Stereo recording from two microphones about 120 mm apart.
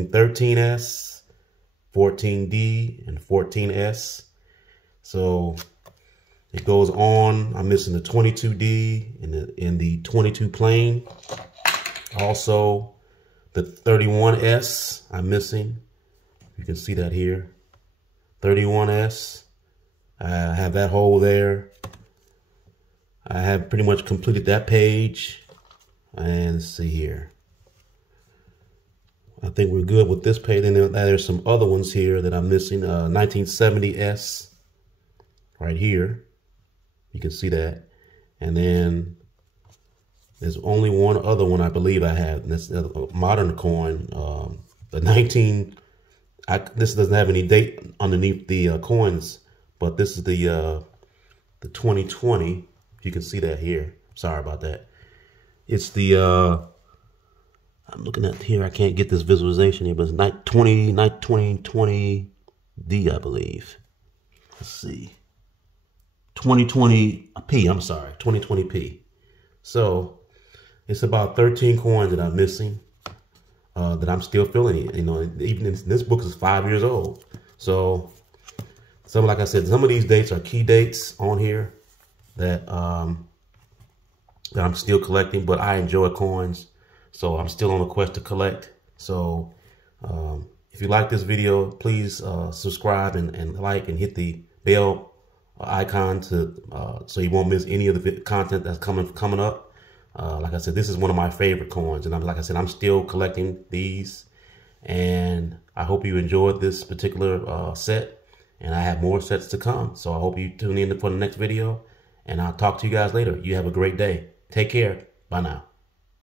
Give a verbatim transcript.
thirteen S, fourteen D, and fourteen S. So it goes on. I'm missing the twenty-two D and the, and the twenty-two plane. Also, the thirty-one S I'm missing. You can see that here. thirty-one S. I have that hole there. I have pretty much completed that page. And let's see here. I think we're good with this page. And then there's some other ones here that I'm missing. Uh, nineteen seventy S right here. You can see that. And then there's only one other one I believe I have. And that's a modern coin. Um, the nineteen. I, this doesn't have any date underneath the uh, coins, but this is the uh, the twenty twenty. You can see that here. Sorry about that. It's the uh, I'm looking at here. I can't get this visualization here, but it's night twenty, night twenty twenty D, I believe. Let's see. twenty twenty P. I'm sorry, twenty twenty P. So it's about thirteen coins that I'm missing. Uh, that I'm still feeling it. You know, even in, this book is five years old. So, some like I said, some of these dates are key dates on here that um, that I'm still collecting. But I enjoy coins, so I'm still on a quest to collect. So, um, if you like this video, please uh, subscribe and, and like and hit the bell icon to uh, so you won't miss any of the content that's coming coming up. Uh, like I said, this is one of my favorite coins, and I'm, like I said, I'm still collecting these, and I hope you enjoyed this particular uh, set, and I have more sets to come. So I hope you tune in for the next video, and I'll talk to you guys later. You have a great day. Take care. Bye now.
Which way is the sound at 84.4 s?
25° right (ahead or behind).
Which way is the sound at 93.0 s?
30° right (ahead or behind).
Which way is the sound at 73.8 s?
30° right (ahead or behind).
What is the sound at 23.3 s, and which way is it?
Speech, 45° right (ahead or behind).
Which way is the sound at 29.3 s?
60° right (ahead or behind).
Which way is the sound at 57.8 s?
75° right (ahead or behind).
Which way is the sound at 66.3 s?
40° right (ahead or behind).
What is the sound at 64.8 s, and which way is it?
Speech, 40° right (ahead or behind).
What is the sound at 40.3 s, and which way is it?
Speech, 50° right (ahead or behind).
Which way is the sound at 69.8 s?
30° right (ahead or behind).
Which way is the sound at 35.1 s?
40° right (ahead or behind).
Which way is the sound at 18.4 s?
25° right (ahead or behind).